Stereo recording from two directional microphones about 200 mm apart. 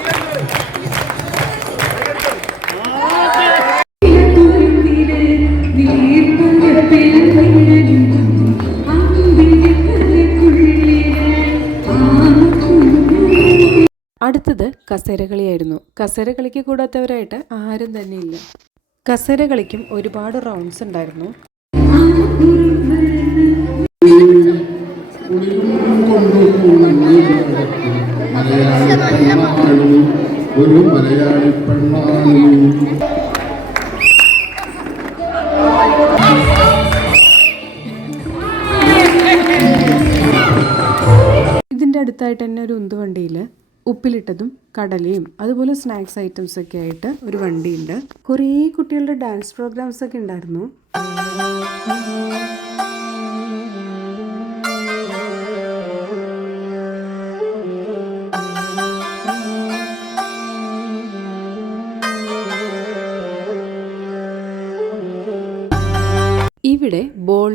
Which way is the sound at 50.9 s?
Centre (ahead or behind).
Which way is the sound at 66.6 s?
40° right (ahead or behind).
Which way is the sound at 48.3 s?
20° right (ahead or behind).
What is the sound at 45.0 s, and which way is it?
A woman's voice, 35° right (ahead or behind).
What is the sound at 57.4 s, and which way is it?
Music, centre (ahead or behind).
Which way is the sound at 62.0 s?
Centre (ahead or behind).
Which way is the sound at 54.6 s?
Centre (ahead or behind).